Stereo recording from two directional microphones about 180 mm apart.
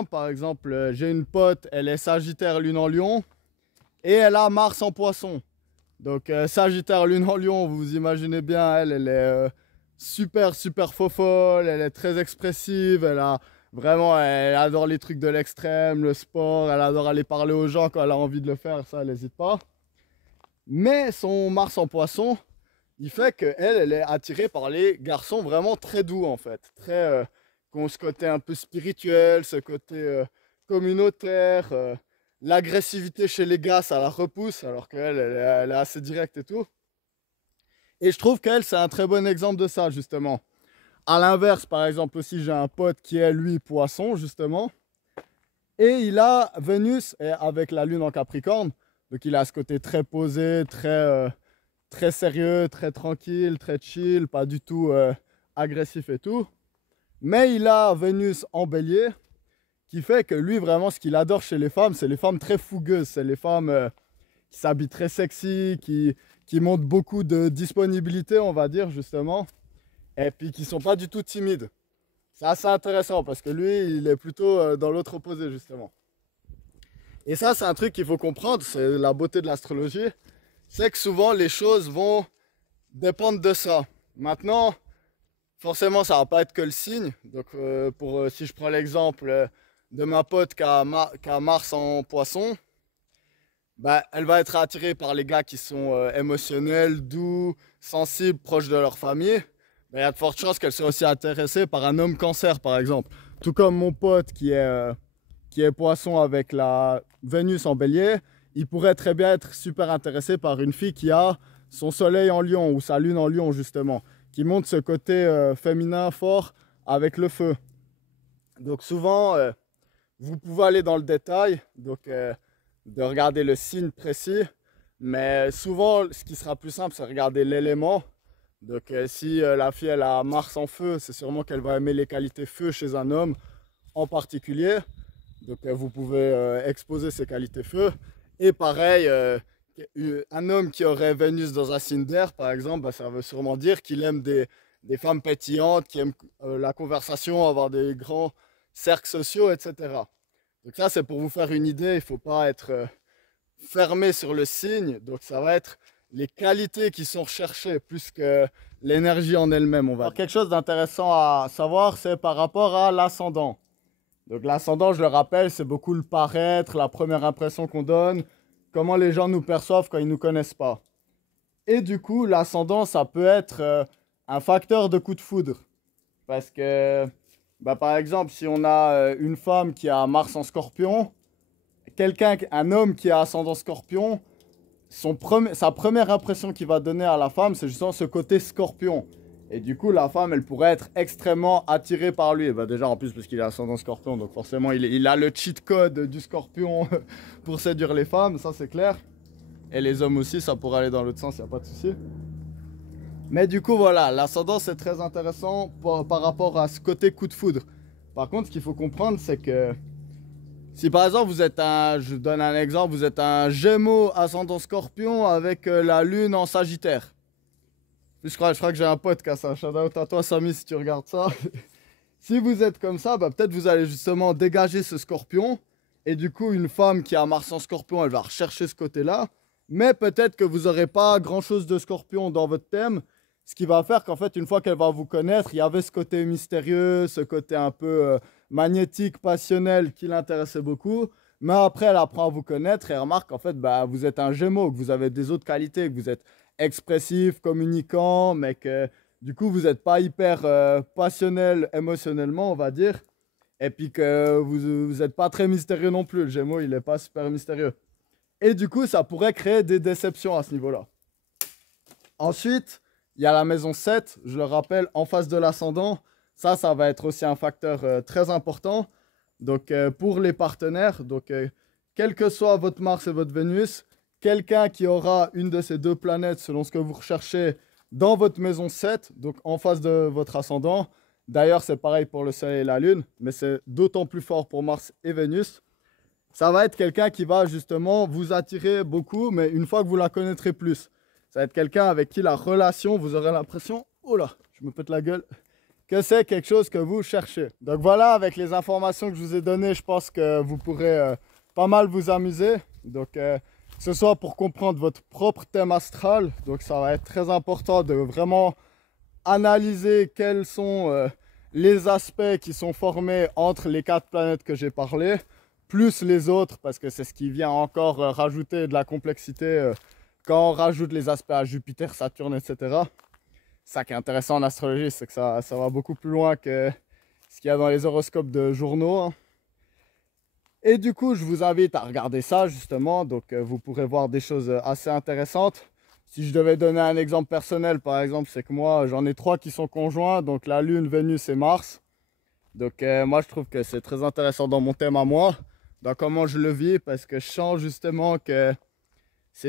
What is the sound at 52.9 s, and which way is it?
Speech, 35° left (ahead or behind).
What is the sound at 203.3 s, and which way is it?
Speech, 20° left (ahead or behind).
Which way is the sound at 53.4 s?
25° left (ahead or behind).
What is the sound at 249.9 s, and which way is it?
Speech, 15° left (ahead or behind).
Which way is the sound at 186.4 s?
5° left (ahead or behind).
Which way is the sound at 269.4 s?
30° left (ahead or behind).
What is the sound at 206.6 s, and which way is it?
Speech, 30° left (ahead or behind).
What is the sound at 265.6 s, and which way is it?
Speech, 40° left (ahead or behind).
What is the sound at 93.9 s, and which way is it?
Speech, 30° left (ahead or behind).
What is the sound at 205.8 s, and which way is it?
Speech, 45° left (ahead or behind).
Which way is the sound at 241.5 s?
25° left (ahead or behind).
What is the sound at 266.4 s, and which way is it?
Speech, 30° left (ahead or behind).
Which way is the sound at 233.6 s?
30° left (ahead or behind).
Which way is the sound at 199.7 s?
25° left (ahead or behind).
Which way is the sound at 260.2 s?
30° left (ahead or behind).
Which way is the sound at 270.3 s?
40° left (ahead or behind).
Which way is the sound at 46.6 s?
20° left (ahead or behind).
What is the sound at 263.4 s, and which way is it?
Speech, 20° left (ahead or behind).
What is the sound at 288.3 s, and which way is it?
Speech, 30° left (ahead or behind).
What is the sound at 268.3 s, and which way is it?
Speech, 40° left (ahead or behind).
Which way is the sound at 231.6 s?
20° left (ahead or behind).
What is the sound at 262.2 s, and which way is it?
Speech, 40° left (ahead or behind).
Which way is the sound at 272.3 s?
35° left (ahead or behind).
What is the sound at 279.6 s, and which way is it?
Speech, 30° left (ahead or behind).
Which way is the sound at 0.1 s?
20° left (ahead or behind).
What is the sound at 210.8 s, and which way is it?
Speech, 25° left (ahead or behind).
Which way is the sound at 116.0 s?
35° left (ahead or behind).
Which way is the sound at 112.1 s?
20° left (ahead or behind).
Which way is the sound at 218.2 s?
25° left (ahead or behind).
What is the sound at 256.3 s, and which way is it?
Speech, 30° left (ahead or behind).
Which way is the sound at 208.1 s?
20° left (ahead or behind).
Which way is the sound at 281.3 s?
20° left (ahead or behind).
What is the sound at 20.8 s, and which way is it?
Speech, 25° left (ahead or behind).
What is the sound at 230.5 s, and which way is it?
A man's voice, 45° left (ahead or behind).